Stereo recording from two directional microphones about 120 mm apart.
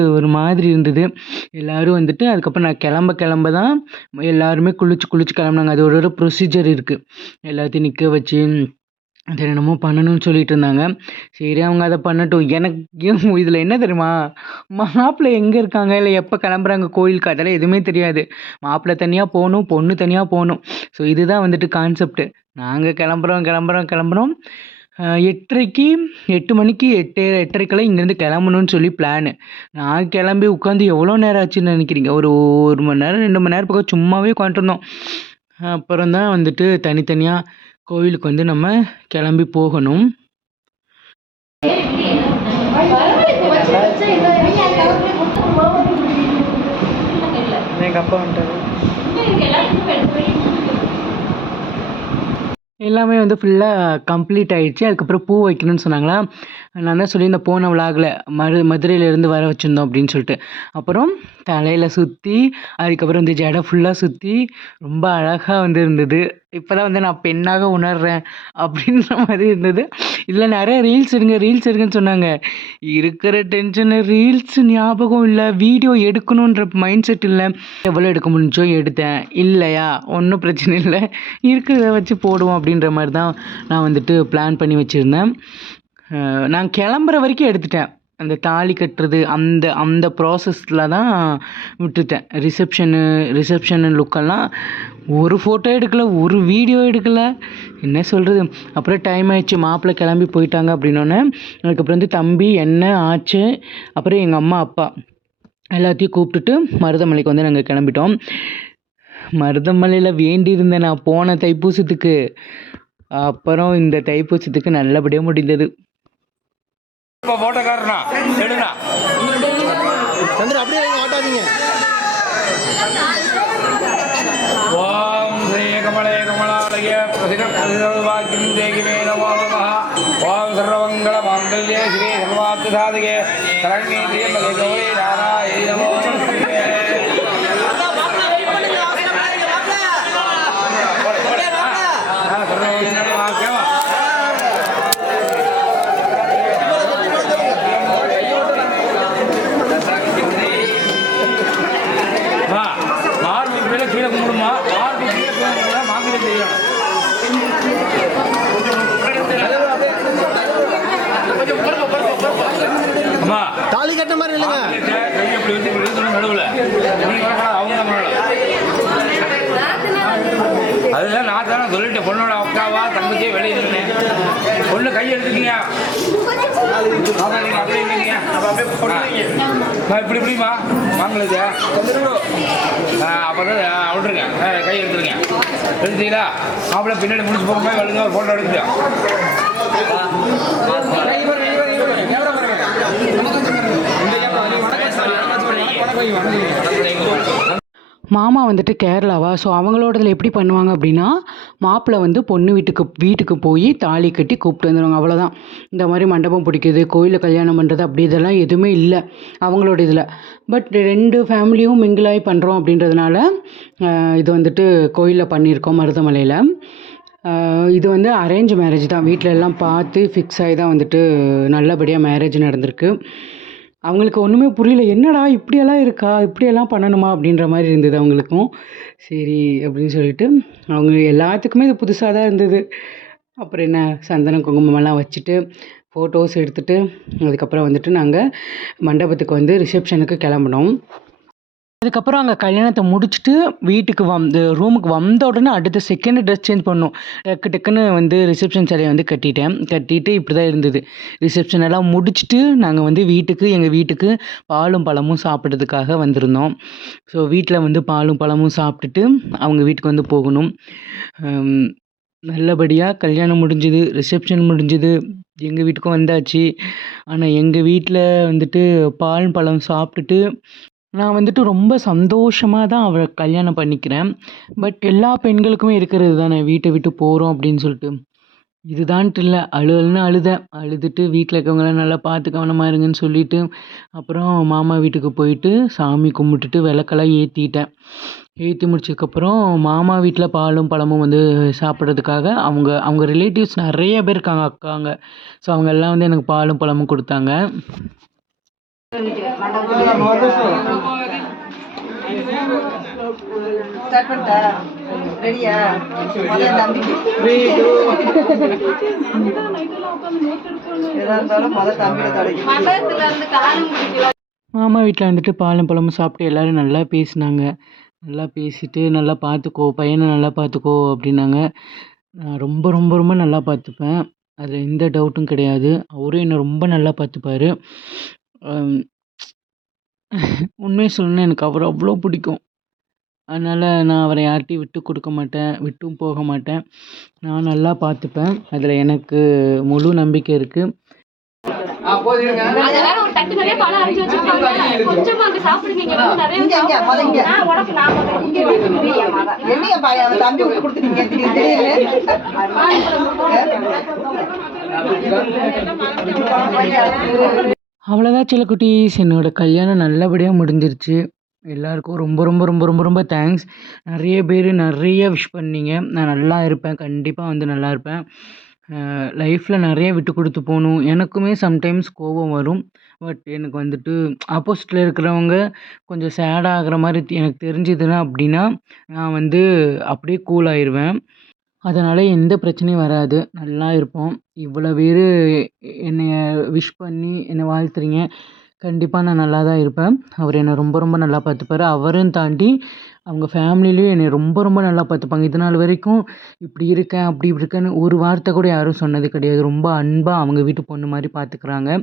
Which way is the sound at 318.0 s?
35° right (ahead or behind).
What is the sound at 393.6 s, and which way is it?
Speech, 30° right (ahead or behind).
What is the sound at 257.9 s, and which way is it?
Speech, 40° right (ahead or behind).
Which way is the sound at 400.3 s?
40° right (ahead or behind).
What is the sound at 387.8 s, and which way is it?
Speech, 45° right (ahead or behind).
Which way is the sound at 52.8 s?
45° right (ahead or behind).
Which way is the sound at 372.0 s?
10° right (ahead or behind).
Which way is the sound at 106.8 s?
35° right (ahead or behind).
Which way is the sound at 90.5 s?
15° right (ahead or behind).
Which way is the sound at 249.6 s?
25° right (ahead or behind).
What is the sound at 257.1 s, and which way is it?
Speech, 20° right (ahead or behind).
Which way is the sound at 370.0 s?
20° right (ahead or behind).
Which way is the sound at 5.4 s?
30° right (ahead or behind).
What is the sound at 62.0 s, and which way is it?
Speech, 15° right (ahead or behind).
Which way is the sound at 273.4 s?
45° right (ahead or behind).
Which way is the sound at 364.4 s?
10° right (ahead or behind).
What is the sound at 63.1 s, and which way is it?
A man's voice, 40° right (ahead or behind).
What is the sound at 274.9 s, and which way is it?
Speech, 90° right.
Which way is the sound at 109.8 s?
40° right (ahead or behind).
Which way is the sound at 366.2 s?
30° right (ahead or behind).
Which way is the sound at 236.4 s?
80° right.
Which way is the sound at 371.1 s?
5° left (ahead or behind).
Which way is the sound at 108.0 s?
10° right (ahead or behind).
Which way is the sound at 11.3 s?
35° right (ahead or behind).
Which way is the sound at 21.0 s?
30° right (ahead or behind).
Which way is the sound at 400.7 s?
25° right (ahead or behind).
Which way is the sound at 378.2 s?
5° right (ahead or behind).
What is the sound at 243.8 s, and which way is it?
Speech, 55° right (ahead or behind).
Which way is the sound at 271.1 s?
90° right.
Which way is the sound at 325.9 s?
50° right (ahead or behind).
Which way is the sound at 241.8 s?
45° right (ahead or behind).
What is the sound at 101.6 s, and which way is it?
Speech, 20° right (ahead or behind).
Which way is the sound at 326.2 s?
35° right (ahead or behind).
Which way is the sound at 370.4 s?
Centre (ahead or behind).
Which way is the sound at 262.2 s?
25° right (ahead or behind).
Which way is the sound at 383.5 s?
50° right (ahead or behind).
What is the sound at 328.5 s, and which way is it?
Speech, 35° right (ahead or behind).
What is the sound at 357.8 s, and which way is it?
Speech, 85° right.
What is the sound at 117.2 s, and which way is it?
Speech, 20° left (ahead or behind).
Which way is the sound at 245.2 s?
35° right (ahead or behind).